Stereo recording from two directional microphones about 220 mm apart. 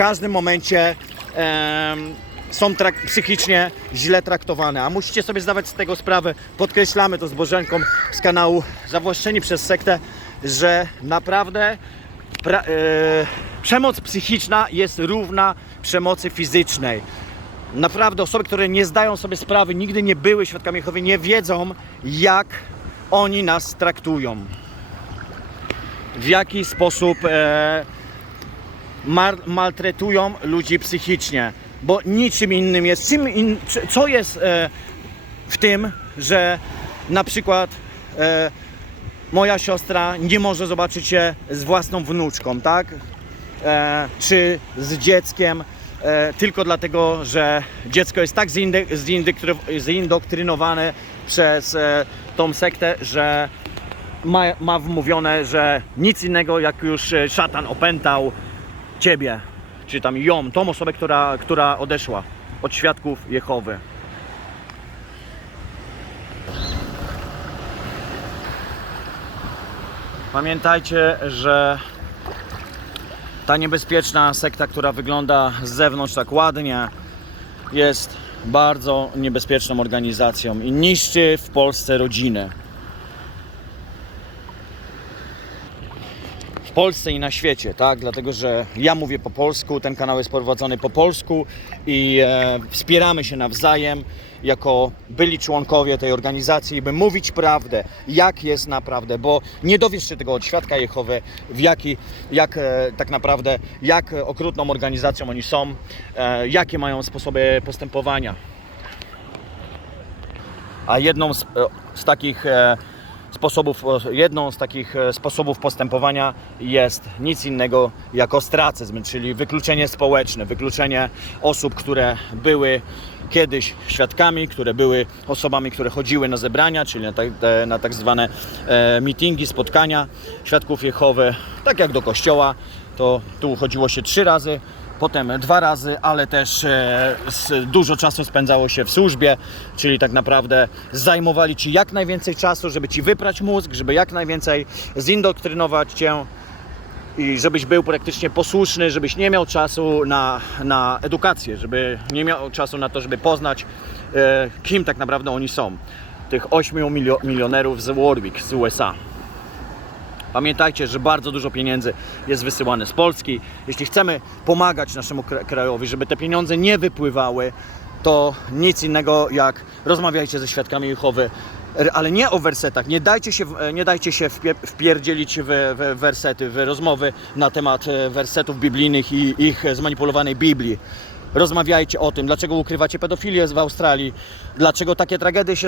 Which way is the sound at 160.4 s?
10° left (ahead or behind).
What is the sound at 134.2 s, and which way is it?
Speech, 20° left (ahead or behind).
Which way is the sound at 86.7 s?
5° left (ahead or behind).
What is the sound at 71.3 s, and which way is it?
Speech, 5° right (ahead or behind).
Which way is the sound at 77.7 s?
25° left (ahead or behind).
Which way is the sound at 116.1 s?
10° left (ahead or behind).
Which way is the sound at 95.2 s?
10° left (ahead or behind).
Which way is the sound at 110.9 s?
15° left (ahead or behind).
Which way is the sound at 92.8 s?
30° left (ahead or behind).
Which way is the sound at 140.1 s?
35° left (ahead or behind).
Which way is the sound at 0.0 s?
10° left (ahead or behind).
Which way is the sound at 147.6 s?
Centre (ahead or behind).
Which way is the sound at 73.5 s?
15° left (ahead or behind).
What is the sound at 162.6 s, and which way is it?
Speech, 5° left (ahead or behind).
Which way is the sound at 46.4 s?
5° left (ahead or behind).